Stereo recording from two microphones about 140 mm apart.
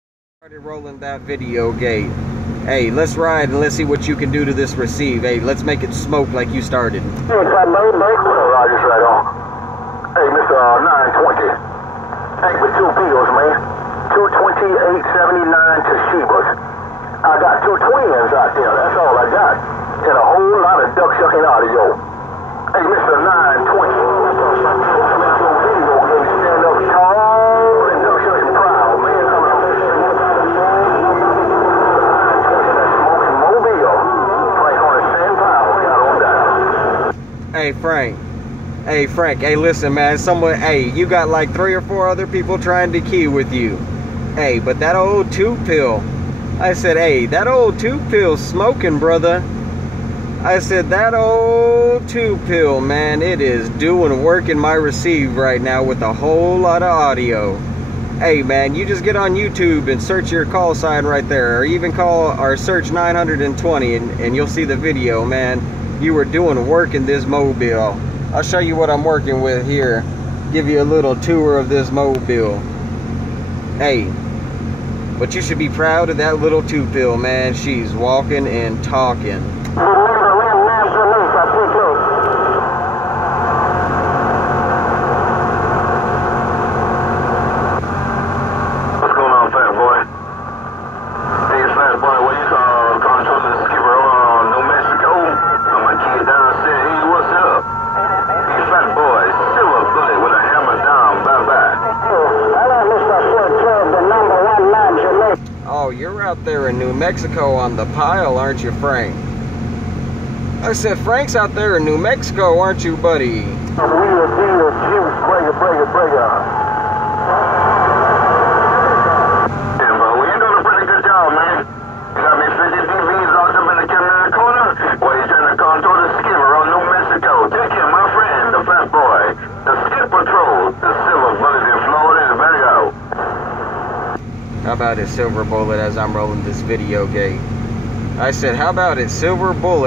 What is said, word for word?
Started rolling that video gate. Hey, let's ride and let's see what you can do to this receive. Hey, let's make it smoke like you started. Hey, Mister nine twenty. Tank with two Beetles, man. two twenty-eight seventy-nine Toshibas. I got two twins out there. That's all I got. And a whole lot of duck shucking audio. Hey, Mister nine twenty. Stand up tall and duck shucking proud, man. Hey Frank, hey Frank, hey listen man, someone, hey, you got like three or four other people trying to key with you. Hey, but that old two pill, I said, hey, that old two pill smoking, brother. I said, that old two pill, man, it is doing work in my receive right now with a whole lot of audio. Hey man, you just get on YouTube and search your call sign right there, or even call or search nine twenty and, and you'll see the video, man. You were doing work in this mobile. I'll show you what I'm working with here. Give you a little tour of this mobile. Hey, but you should be proud of that little two pill, man. She's walking and talking. What's going on, fat boy? Hey, fat boy, what you uh, controlling the skipper on New Mexico? Kid down said, hey, what's up? Hey, fat boy, silver bullet with a hammer down, bye bye. Oh, you're out there in New Mexico on the pile, aren't you, Frank? I said, Frank's out there in New Mexico, aren't you, buddy? How about it, silver bullet, as I'm rolling this video gate? I said, how about it, silver bullet?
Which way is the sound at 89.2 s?
10° left (ahead or behind).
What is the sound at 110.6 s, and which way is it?
Speech, 5° left (ahead or behind).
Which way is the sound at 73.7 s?
10° left (ahead or behind).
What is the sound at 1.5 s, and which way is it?
Speech, 5° left (ahead or behind).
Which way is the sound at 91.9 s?
10° left (ahead or behind).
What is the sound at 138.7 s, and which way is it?
Speech, 35° right (ahead or behind).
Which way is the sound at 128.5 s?
30° left (ahead or behind).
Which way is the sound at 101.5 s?
25° left (ahead or behind).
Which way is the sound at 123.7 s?
35° left (ahead or behind).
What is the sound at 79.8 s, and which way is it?
Radio, 25° left (ahead or behind).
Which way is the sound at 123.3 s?
20° left (ahead or behind).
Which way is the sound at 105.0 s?
25° left (ahead or behind).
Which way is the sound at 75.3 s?
5° left (ahead or behind).